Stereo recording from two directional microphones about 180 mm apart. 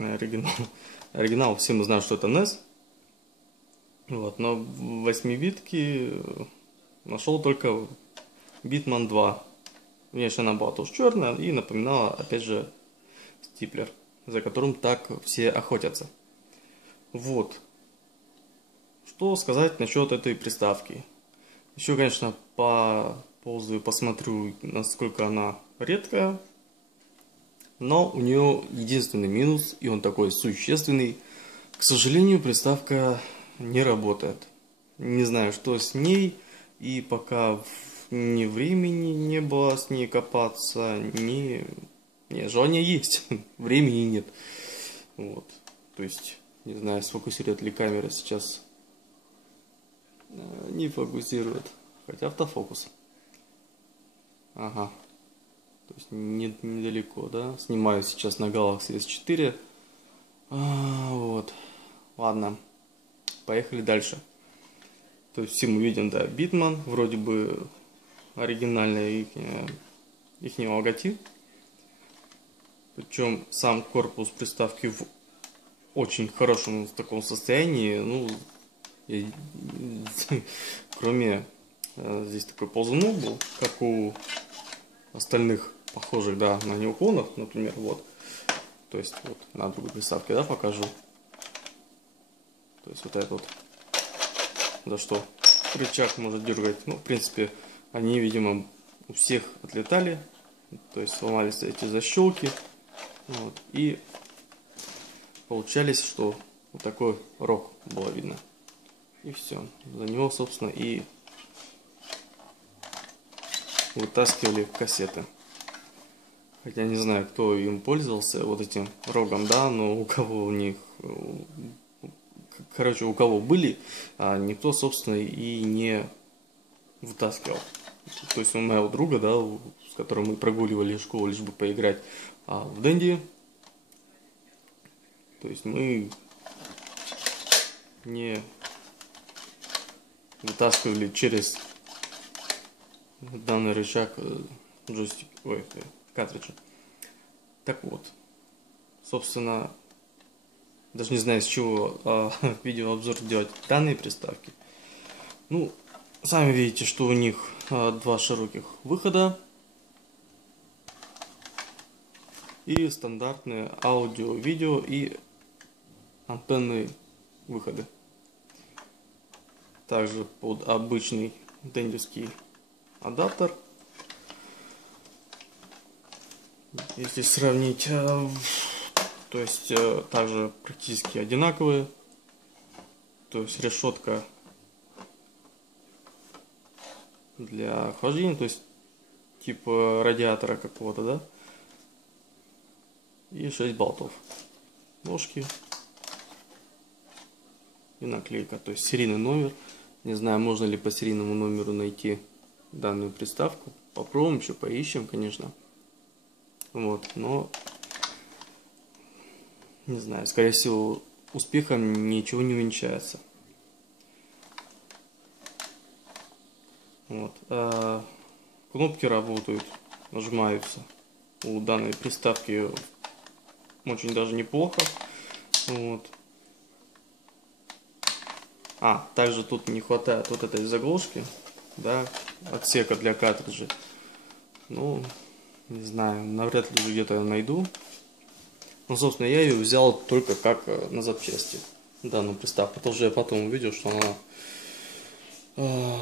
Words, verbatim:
оригинал. Оригинал все мы знаем, что это нес. Вот, но в восьмибитке нашел только Битман два. Внешне она была тоже черная и напоминала, опять же, стиплер, за которым так все охотятся. Вот. Что сказать насчет этой приставки? Еще, конечно, поползаю, посмотрю, насколько она редкая. Но у нее единственный минус, и он такой существенный. К сожалению, приставка не работает. Не знаю, что с ней, и пока ни времени не было с ней копаться, ни... Нет, желание есть, времени нет. Вот. То есть, не знаю, сфокусирует ли камера сейчас. Не фокусирует. Хотя автофокус. Ага. То есть не, недалеко, да? Снимаю сейчас на Galaxy эс четыре. А, вот. Ладно. Поехали дальше. То есть все мы видим, да, Битман. Вроде бы оригинальный их, их логотип. Причем сам корпус приставки в очень хорошем в таком состоянии. Ну, и, кроме здесь такой ползунок был, как у остальных похожих, да, на неуклонов, например, вот. То есть вот на другой приставке, да, покажу. То есть вот это вот, за что рычаг может дергать. Ну, в принципе, они, видимо, у всех отлетали. То есть сломались эти защелки. Вот, и получались, что вот такой рог было видно. И все. За него, собственно, и вытаскивали кассеты. Хотя не знаю, кто им пользовался, вот этим рогом, да, но у кого у них, короче, у кого были, а никто, собственно, и не вытаскивал. То есть у моего друга, да, с которым мы прогуливали школу, лишь бы поиграть а в Dendy. То есть мы не вытаскивали через данный рычаг джойстик, ой, картриджа. Так вот, собственно, даже не знаю, с чего а, видеообзор делать данной приставки. Ну, сами видите, что у них а, два широких выхода и стандартные аудио, видео и антенные выходы. Также под обычный дендевский адаптер. Если сравнить, то есть также практически одинаковые. То есть решетка для охлаждения, то есть типа радиатора какого-то, да? И шесть болтов. Ножки. И наклейка, то есть серийный номер. Не знаю, можно ли по серийному номеру найти данную приставку. Попробуем, еще поищем, конечно. Вот, но не знаю, скорее всего, успехом ничего не увенчается. Вот. А кнопки работают, нажимаются у данной приставки очень даже неплохо. Вот. А, также тут не хватает вот этой заглушки, да, отсека для картриджа. Ну, не знаю, навряд ли где-то я найду. Ну, собственно, я ее взял только как на запчасти, данную приставку. Потому что я потом увидел, что она...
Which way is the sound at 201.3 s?
40° right (ahead or behind).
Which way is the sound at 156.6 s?
45° right (ahead or behind).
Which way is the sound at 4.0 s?
45° right (ahead or behind).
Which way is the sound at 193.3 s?
45° right (ahead or behind).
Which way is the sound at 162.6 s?
45° right (ahead or behind).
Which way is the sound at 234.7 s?
45° right (ahead or behind).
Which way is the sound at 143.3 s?
50° right (ahead or behind).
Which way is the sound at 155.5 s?
45° right (ahead or behind).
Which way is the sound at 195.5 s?
Centre (ahead or behind).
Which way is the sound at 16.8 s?
50° right (ahead or behind).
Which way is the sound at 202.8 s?
40° right (ahead or behind).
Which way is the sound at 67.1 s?
45° right (ahead or behind).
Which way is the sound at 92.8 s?
45° right (ahead or behind).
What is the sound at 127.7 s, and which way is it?
Dishes, centre (ahead or behind).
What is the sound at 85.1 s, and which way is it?
Speech, 50° right (ahead or behind).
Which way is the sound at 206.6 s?
45° right (ahead or behind).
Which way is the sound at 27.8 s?
50° right (ahead or behind).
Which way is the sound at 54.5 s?
40° right (ahead or behind).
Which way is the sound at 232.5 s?
45° right (ahead or behind).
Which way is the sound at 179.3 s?
45° right (ahead or behind).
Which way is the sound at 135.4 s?
45° right (ahead or behind).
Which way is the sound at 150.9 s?
50° right (ahead or behind).